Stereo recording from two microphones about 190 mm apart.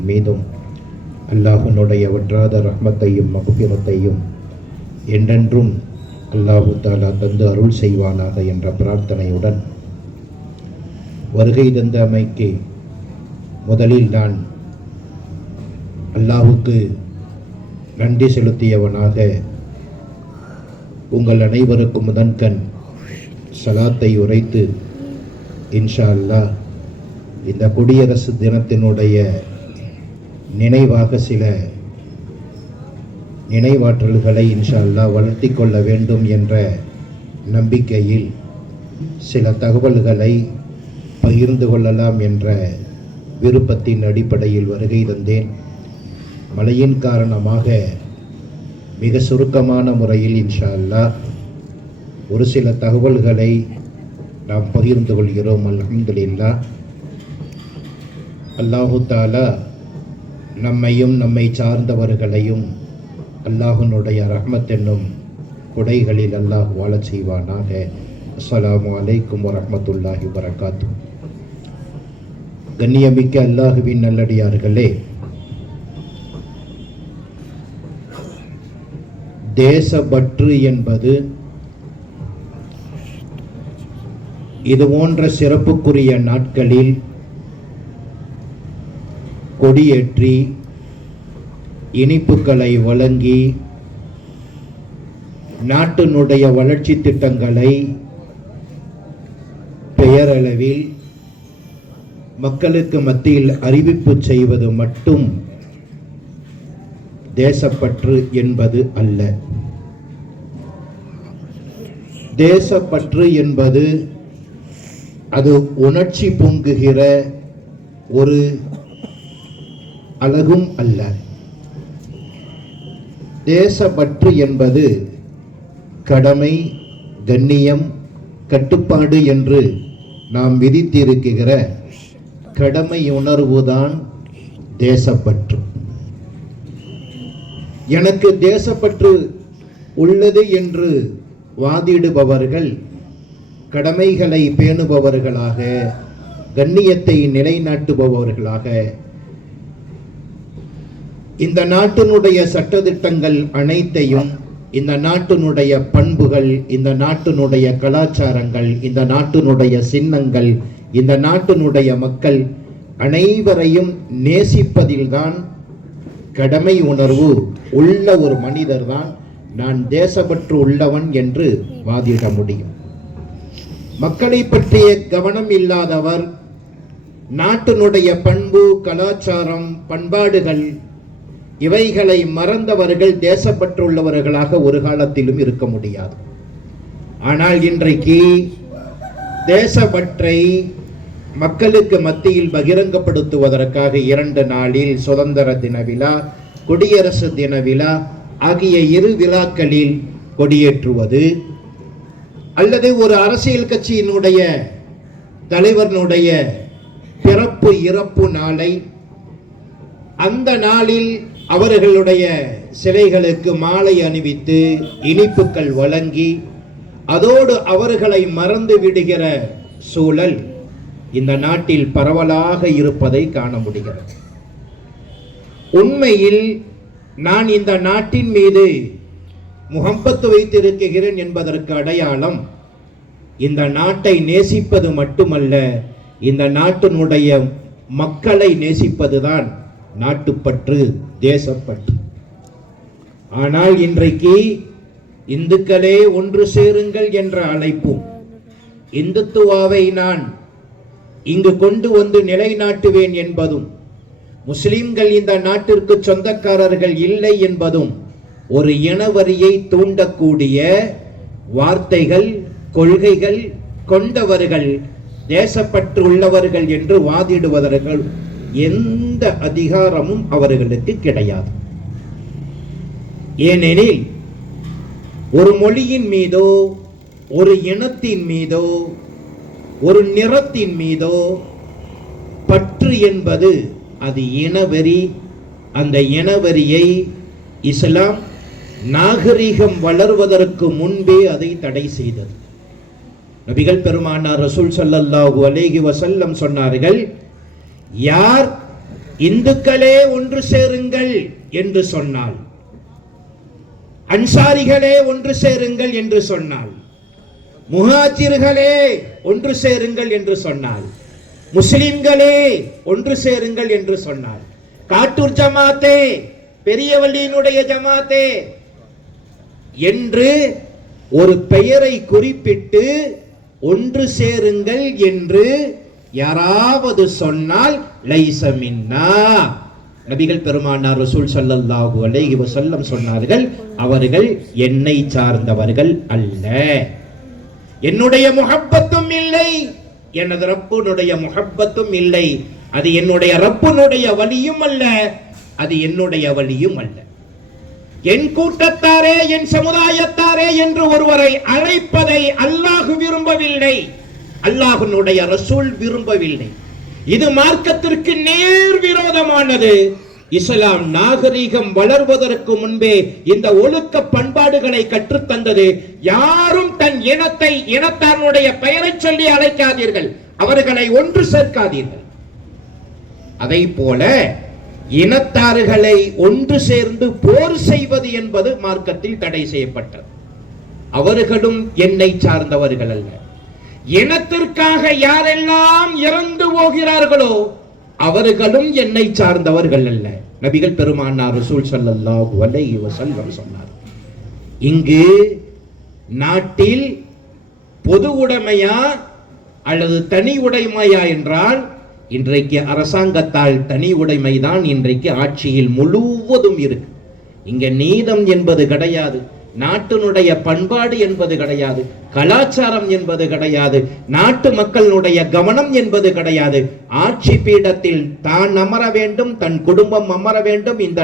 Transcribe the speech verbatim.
மீதும் அல்லாஹ்வுடைய வற்றாத ரஹ்மத்தையும் மக்ஃபிரத்தையும் என்றென்றும் அல்லாஹு தஆலா தந்து அருள் செய்வானாக என்ற பிரார்த்தனையுடன் வருகை தந்தமைக்கு முதலில் நான் அல்லாஹுக்கு நன்றி செலுத்தியவனாக உங்கள் அனைவருக்கும் முதன்கண் சலாத்தை உரைத்து இன்ஷா அல்லாஹ் இந்த குடியரசு தினத்தினுடைய நினைவாக சில நினைவாற்றல்களை இன்ஷா அல்லாஹ் வளர்த்தி கொள்ள வேண்டும் என்ற நம்பிக்கையில் சில தகவல்களை பகிர்ந்து கொள்ளலாம் என்ற விருப்பத்தின் அடிப்படையில் வருகை தந்தேன். மழையின் காரணமாக மிக சுருக்கமான முறையில் இன்ஷா அல்லாஹ் ஒரு சில தகவல்களை நாம் பகிர்ந்து கொள்கிறோம். அல்ஹம்துலில்லாஹ். அல்லாஹு தஆலா நம்மையும் நம்மை சார்ந்தவர்களையும் அல்லாஹ்வுடைய ரஹ்மத் என்னும் குடைகளில் அல்லாஹ் வாழச் செய்வானாக. அஸ்ஸலாமு அலைக்கும் வரஹ்மத்துல்லாஹி வபரகாத்துஹு. கண்ணியமிக்க அல்லாஹுவின் நல்லடியார்களே, தேசப்பற்று என்பது இது போன்ற சிறப்புக்குரிய நாட்களில் கொடியேற்றி இனிப்புகளை வழங்கி நாட்டினுடைய வளர்ச்சி திட்டங்களை பெயரளவில் மக்களுக்கு மத்தியில் அறிவிப்பு செய்வது மட்டும் தேசப்பற்று என்பது அல்ல. தேசப்பற்று என்பது அது உணர்ச்சி பொங்குகிற ஒரு அழகும் அல்ல. தேசப்பற்று என்பது கடமை, கண்ணியம், கட்டுப்பாடு என்று நாம் விதித்திருக்கிற கடமை உணர்வுதான் தேசப்பற்று. எனக்கு தேசப்பற்று உள்ளது என்று வாதிடுபவர்கள் கடமைகளை பேணுபவர்களாக, கண்ணியத்தை நிலைநாட்டுபவர்களாக, இந்த நாட்டினுடைய சட்டதிட்டங்கள் அனைத்தையும், இந்த நாட்டினுடைய பண்புகள், இந்த நாட்டினுடைய கலாச்சாரங்கள், இந்த நாட்டினுடைய சின்னங்கள், இந்த நாட்டினுடைய மக்கள் அனைவரையும் நேசிப்பதில்தான் கடமை உணர்வு உள்ள ஒரு மனிதர் தான் நான் தேசப்பற்று உள்ளவன் என்று வாதிட முடியும். மக்களை பற்றிய கவனம் இல்லாதவர், நாட்டினுடைய பண்பு, கலாச்சாரம், பண்பாடுகள் இவைகளை மறந்தவர்கள் தேசப்பற்றுள்ளவர்களாக ஒரு காலத்திலும் இருக்க முடியாது. ஆனால் இன்றைக்கு தேசப்பற்றை மக்களுக்கு மத்தியில் பகிரங்கப்படுத்துவதற்காக இரண்டு நாளில் சுதந்திர தின விழா, குடியரசு தின விழா ஆகிய இரு விழாக்களில் கொடியேற்றுவது, அல்லது ஒரு அரசியல் கட்சியினுடைய தலைவர்களுடைய பிறப்பு இறப்பு நாளை அந்த நாளில் அவர்களுடைய சிலைகளுக்கு மாலை அணிவித்து இனிப்புகள் வழங்கி அதோடு அவர்களை மறந்து விடுகிற சூழல் இந்த நாட்டில் பரவலாக இருப்பதை காண முடிகிறது. உண்மையில் நான் இந்த நாட்டின் மீது முகப்பத்து வைத்திருக்கிறேன் என்பதற்கு அடையாளம் இந்த நாட்டை நேசிப்பது மட்டுமல்ல, இந்த நாட்டினுடைய மக்களை நேசிப்பதுதான் நாட்டுப்பற்று, தேசப்பற்று. ஆனால் இன்றைக்கு இந்துக்களே ஒன்று சேருங்கள் என்ற அழைப்பும், இந்துத்துவாவை நான் இங்கு கொண்டு வந்து நிலைநாட்டுவேன் என்பதும், முஸ்லிம்கள் இந்த நாட்டிற்கு சொந்தக்காரர்கள் இல்லை என்பதும் ஒரு இனவரியை தூண்டக்கூடிய வார்த்தைகள், கொள்கைகள் கொண்டவர்கள், தேசப்பற்று உள்ளவர்கள் என்று வாதிடுவதர்கள் எந்த அதிகாரமும் அவர்களுக்கு கிடையாது. ஏனெனில் ஒரு மொழியின் மீதோ, ஒரு இனத்தின் மீதோ, ஒரு நிறத்தின் மீதோ பற்று என்பது அது இனவெறி. அந்த இனவெறியை இஸ்லாம் நாகரிகம் வளர்வதற்கு முன்பே அதை தடை செய்தது. நபிகள் பெருமானார் ரசூல் ஸல்லல்லாஹு அலைஹி வஸல்லம் சொன்னார்கள், யார் இந்துக்களே ஒன்று சேருங்கள் என்று சொன்னால், அன்சாரிகளே ஒன்று சேருங்கள் என்று சொன்னால், முஹாஜிர்களே ஒன்று சேருங்கள் என்று சொன்னால், முஸ்லிம்களே ஒன்று சேருங்கள் என்று சொன்னால், காட்டூர் ஜமாத்தே, பெரியவள்ளியினுடைய ஜமாத்தே என்று ஒரு பெயரை குறிப்பிட்டு ஒன்று சேருங்கள் என்று யாராவது சொன்னால் லைஸ மின்னா, நபிகள் பெருமானார் ரசூல் ஸல்லல்லாஹு அலைஹி வஸல்லம் சொன்னார்கள், அவர்கள் என்னை சார்ந்தவர்கள் அல்ல. என்னுடைய முஹப்பத்தும் இல்லை, எனது ரப்புனுடைய முஹப்பத்தும் இல்லை. அது என்னுடைய ரப்புனுடைய வழியும் அல்ல, அது என்னுடைய வழியும் அல்ல. என் கூட்டத்தாரே, என் சமுதாயத்தாரே என்று ஒருவரை அழைப்பதை அல்லாஹ் விரும்பவில்லை, அல்லாஹ்வுடைய ரசூல் விரும்பவில்லை. இது மார்க்கத்திற்கு நேர் விரோதமானது. இஸ்லாம் நாகரிகம் வளர்வதற்கு முன்பே இந்த ஒழுக்க பண்பாடுகளை கற்றுத்தந்தது. யாரும் தன் இனத்தை, இனத்தாருடைய பெயரை சொல்லி அழைக்காதீர்கள், அவர்களை ஒன்று சேர்க்காதீர்கள். அதை போல இனத்தார்களை ஒன்று சேர்ந்து போர் செய்வது என்பது மார்க்கத்தில் தடை செய்யப்பட்டது. அவர்களும் என்னை சார்ந்தவர்கள் அல்ல. இனத்திற்காக யாரெல்லாம் இறந்து போகிறார்களோ அவர்களும் என்னை சார்ந்தவர்கள் அல்ல. நபிகள் பெருமானார் ரசூல் ஸல்லல்லாஹு அலைஹி வஸல்லம் சொன்னார், இங்கு நாட்டில் பொது உடைமையா அல்லது தனி உடைமையா என்றால், இன்றைக்கு அரசாங்கத்தால் தனி உடைமைதான் இன்றைக்கு ஆட்சியில் முழுவதும் இருக்கு. இங்க நீதம் என்பது கிடையாது, நாட்டினுடைய பண்பாடு என்பது கிடையாது, கலாச்சாரம் என்பது கிடையாது, நாட்டு மக்களுடைய கவனம் என்பது கிடையாது. ஆட்சி பீடத்தில் தான் அமர வேண்டும், தன் குடும்பம் அமர வேண்டும், இந்த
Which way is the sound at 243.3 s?
45° right (ahead or behind).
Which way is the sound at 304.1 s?
45° right (ahead or behind).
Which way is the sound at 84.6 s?
45° right (ahead or behind).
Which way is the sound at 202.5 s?
45° right (ahead or behind).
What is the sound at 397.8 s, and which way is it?
A man's voice, 45° right (ahead or behind).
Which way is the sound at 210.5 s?
50° right (ahead or behind).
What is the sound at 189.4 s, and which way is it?
A man's voice, 45° right (ahead or behind).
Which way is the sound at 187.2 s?
45° right (ahead or behind).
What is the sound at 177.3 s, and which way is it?
A man's voice, 45° right (ahead or behind).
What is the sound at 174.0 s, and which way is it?
A man's voice, 40° right (ahead or behind).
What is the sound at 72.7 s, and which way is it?
A man's voice, 45° right (ahead or behind).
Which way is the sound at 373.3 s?
50° right (ahead or behind).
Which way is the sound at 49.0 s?
45° right (ahead or behind).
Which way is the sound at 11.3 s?
35° right (ahead or behind).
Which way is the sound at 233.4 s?
45° right (ahead or behind).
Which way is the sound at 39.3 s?
50° right (ahead or behind).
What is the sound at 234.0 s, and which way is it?
A man's voice, 45° right (ahead or behind).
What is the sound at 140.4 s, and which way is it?
A man's voice, 45° right (ahead or behind).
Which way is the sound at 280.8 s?
45° right (ahead or behind).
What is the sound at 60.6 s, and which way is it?
A man's voice, 45° right (ahead or behind).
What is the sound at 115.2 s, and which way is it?
A man's voice, 50° right (ahead or behind).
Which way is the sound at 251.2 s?
45° right (ahead or behind).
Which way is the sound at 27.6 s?
45° right (ahead or behind).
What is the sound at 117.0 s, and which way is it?
A man's voice, 50° right (ahead or behind).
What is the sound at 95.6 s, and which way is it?
A man's voice, 45° right (ahead or behind).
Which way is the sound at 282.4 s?
45° right (ahead or behind).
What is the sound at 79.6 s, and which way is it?
A man's voice, 45° right (ahead or behind).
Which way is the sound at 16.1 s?
40° right (ahead or behind).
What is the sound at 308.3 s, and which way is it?
A man's voice, 45° right (ahead or behind).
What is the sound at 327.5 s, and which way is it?
A man's voice, 50° right (ahead or behind).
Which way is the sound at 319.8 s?
50° right (ahead or behind).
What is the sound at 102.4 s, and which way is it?
A man's voice, 40° right (ahead or behind).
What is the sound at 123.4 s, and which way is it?
A man's voice, 50° right (ahead or behind).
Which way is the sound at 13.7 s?
35° right (ahead or behind).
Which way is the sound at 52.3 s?
45° right (ahead or behind).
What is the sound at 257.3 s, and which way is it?
Speech, 50° right (ahead or behind).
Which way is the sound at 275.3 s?
45° right (ahead or behind).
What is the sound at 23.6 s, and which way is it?
A man's voice, 40° right (ahead or behind).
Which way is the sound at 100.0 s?
40° right (ahead or behind).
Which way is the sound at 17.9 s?
40° right (ahead or behind).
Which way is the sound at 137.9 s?
45° right (ahead or behind).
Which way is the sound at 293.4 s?
45° right (ahead or behind).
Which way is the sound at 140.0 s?
45° right (ahead or behind).